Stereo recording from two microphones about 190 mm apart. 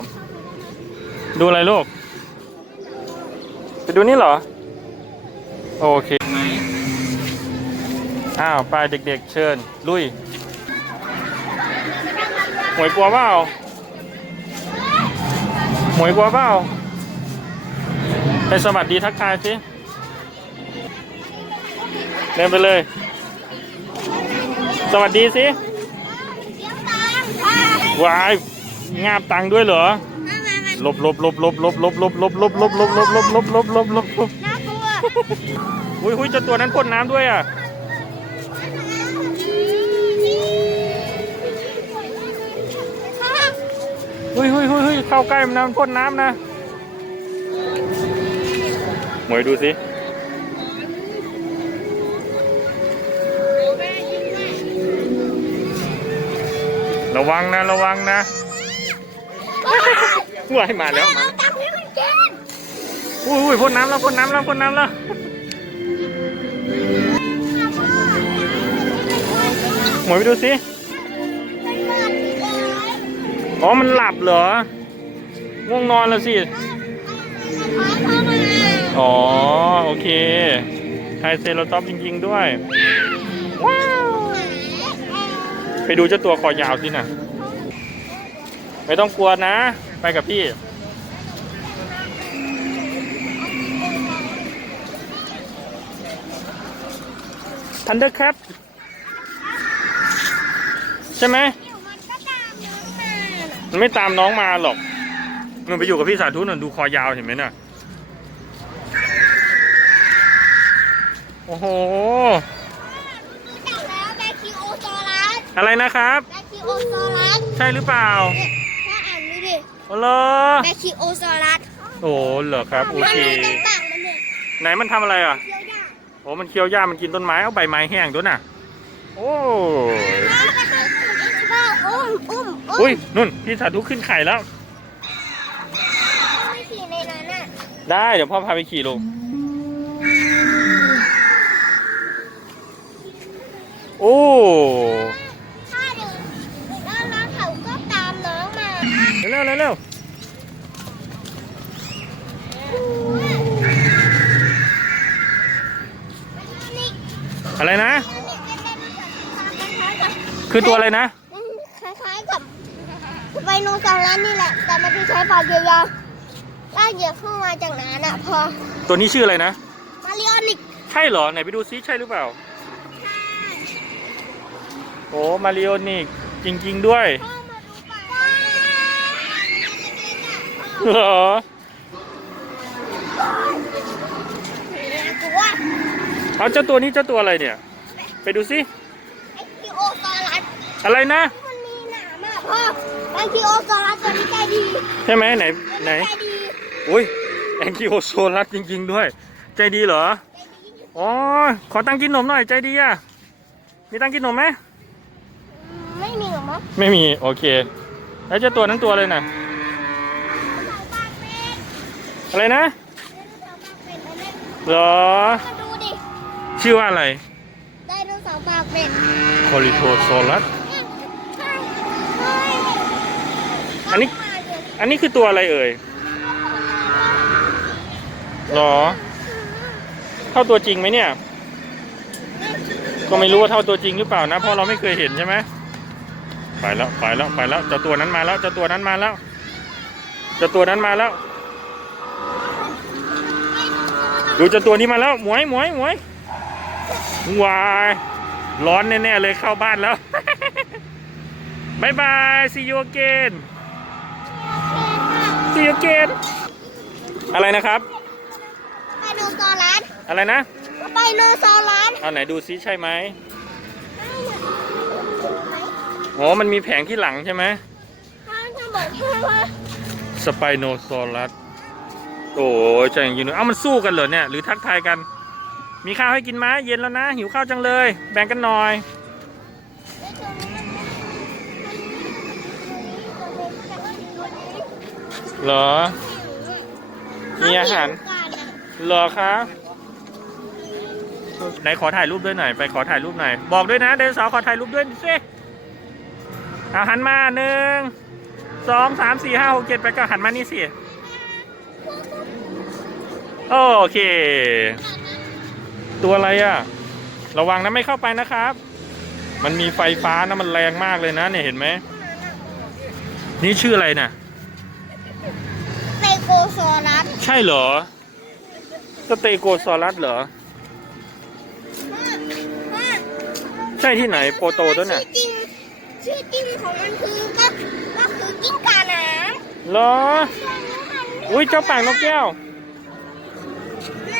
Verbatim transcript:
ดูอะไรลูกจะดูนี่เหรอโอเคอ้าวไปเด็กๆเชิญลุยหมวยกลัวเปล่าหมวยกลัวเปล่าไปสวัสดีทักทายสิเดินไปเลยสวัสดีสิว้ายงาบตังด้วยเหรอลบลบลบลบลบลบลบลบลบลบลบลบลบลบลบลบลบลบอุ้ยอุ้ยเจ้าตัวนั้นพ่นน้ำด้วยอ่ะอุ้ยอุ้ยอุ้ยอุ้ยเข้าใกล้มันนะมันพ่นน้ำนะหมวยดูสิระวังนะระวังนะว่ายมาแล้วมาอุ้ยอุ้ยพ่นน้ำแล้วพ่นน้ำแล้วพ่นน้ำแล้วหมวยไปดูสิอ๋อมันหลับเหรอง่วงนอนแล้วสิอ๋อโอเคไทเซโรท็อปส์จริงๆด้วยว้าวไปดูเจ้าตัวคอยาวสินะไม่ต้องกลัวนะไปกับพี่ทันเดอร์ครับใช่ไหมมันไม่ตามน้องมาหรอกมันไปอยู่กับพี่สาธุหน่อยดูคอยาวเห็นไหมน่ะโอ้โหอะไรนะครับแบคทีโอซอรัสใช่หรือเปล่าถ้าอ่านดูดิโอ้โหแบคทีโอซอรัสโอ้เหรอครับโอเคไหนมันทำอะไรอ่ะโอ้มันเคี้ยวหญ้ามันกินต้นไม้เอาใบไม้แห้งด้วยน่ะโอ้อุ้ยนุ่นพี่สาธุขึ้นไข่แล้วได้เดี๋ยวพ่อพาไปขี่ลงโอ้ถ้าเดี๋ยวแล้วเขาก็ตามน้องมาเร็วเร็วเร็วอะไรนะคือตัวอะไรนะคล้ายๆกับไดโนเสาร์นั่นนี่แหละแต่มันจะใช้ปากยาวๆลากเหยียบเข้ามาจากนั้นอ่ะพอตัวนี้ชื่ออะไรนะมาริออนิกใช่เหรอไหนไปดูซิใช่หรือเปล่าโอ้มาริโอนิกจริงๆด้วยเหรอ เอาเจ้าตัวนี้เจ้าตัวอะไรเนี่ยไปดูสิอะไรนะมันมีหนามอ่ะพ่อแองกิโอโซลัสตัวนี้ใจดีใช่ไหมไหนไหนอุ้ยแองกิโอโซลัสจริงๆด้วยใจดีเหรออ๋อขอตังกินนมหน่อยใจดีอ่ะมีตังกินนมไหมไม่มีหรอมั้งไม่มีโอเคแล้วเจ้าตัวนั้นตัวเลยนะอะไรนะเหรอชื่อว่าอะไรไดโนเสาร์ปากเป็ดโคลิโทโซลัสอันนี้อันนี้คือตัวอะไรเอ่ยหรอเท่าตัวจริงไหมเนี่ยก็ไม่รู้ว่าเท่าตัวจริงหรือเปล่านะเพราะเราไม่เคยเห็นใช่ไหมไปแล้วไปแล้วไปแล้วเจ้าตัวนั้นมาแล้วเจ้าตัวนั้นมาแล้วเจ้าตัวนั้นมาแล้วดูเจ้าตัวนี้มาแล้วหมวยหมวยหมวยวายร้อนแน่ๆเลยเข้าบ้านแล้วบายบาย see you again see you again อะไรนะครับไดโนเสาร์ลัสอะไรนะไดโนเสาร์ลัสเอาไหนดูซิใช่ไหมอ๋อมันมีแผงที่หลังใช่ไหมสไปโนซอรัสโอ้ยใจจริงๆเอ้ามันสู้กันเหรอเนี่ยหรือทักทายกันมีข้าวให้กินไหมเย็นแล้วนะหิวข้าวจังเลยแบ่งกันหน่อยเหรอมีอาหารเหรอคะไหนขอถ่ายรูปด้วยหน่อยไปขอถ่ายรูปหน่อยบอกด้วยนะไดโนเสาร์ขอถ่ายรูปด้วยสิเอาหันมาหนึ่งสองสามสี่ห้าหกเจ็ดไปก็หันมานี่สิโอเคตัวอะไรอ่ะระวังนะไม่เข้าไปนะครับมันมีไฟฟ้านะมันแรงมากเลยนะเนี่ยเห็นไหมนี่ชื่ออะไรนะสเตโกซอรัสใช่เหรอสเตโกซอรัสเหรอใช่ที่ไหนโปโตด้วยเนี่ยชื่อจริงของมันคือก็ก็คือกิ้งก่าน้ำเหรออุ้ยเจ้าปากนกแก้ว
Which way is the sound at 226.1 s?
60° left (ahead or behind).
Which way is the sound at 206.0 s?
15° right (ahead or behind).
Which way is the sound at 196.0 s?
40° right (ahead or behind).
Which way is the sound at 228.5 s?
5° left (ahead or behind).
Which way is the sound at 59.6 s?
5° left (ahead or behind).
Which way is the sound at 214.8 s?
10° left (ahead or behind).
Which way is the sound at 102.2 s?
40° right (ahead or behind).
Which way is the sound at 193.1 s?
10° right (ahead or behind).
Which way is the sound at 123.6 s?
50° right (ahead or behind).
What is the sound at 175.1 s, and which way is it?
Speech, 20° right (ahead or behind).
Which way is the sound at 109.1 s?
60° left (ahead or behind).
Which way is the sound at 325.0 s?
40° left (ahead or behind).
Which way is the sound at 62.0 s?
60° left (ahead or behind).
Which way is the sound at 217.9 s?
50° right (ahead or behind).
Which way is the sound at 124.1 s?
60° left (ahead or behind).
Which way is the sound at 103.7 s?
5° left (ahead or behind).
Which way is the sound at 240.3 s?
Centre (ahead or behind).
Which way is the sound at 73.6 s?
10° left (ahead or behind).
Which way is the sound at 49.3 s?
5° right (ahead or behind).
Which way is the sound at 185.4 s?
10° left (ahead or behind).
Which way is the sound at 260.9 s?
15° left (ahead or behind).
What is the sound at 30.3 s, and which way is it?
Music, 55° right (ahead or behind).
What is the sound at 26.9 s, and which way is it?
Music, 5° right (ahead or behind).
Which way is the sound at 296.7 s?
10° right (ahead or behind).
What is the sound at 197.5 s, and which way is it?
Speech, 5° left (ahead or behind).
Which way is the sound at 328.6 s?
15° left (ahead or behind).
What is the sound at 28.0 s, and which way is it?
Speech, centre (ahead or behind).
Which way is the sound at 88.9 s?
Centre (ahead or behind).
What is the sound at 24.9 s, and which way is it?
Speech, 5° right (ahead or behind).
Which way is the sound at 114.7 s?
Centre (ahead or behind).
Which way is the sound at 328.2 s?
35° left (ahead or behind).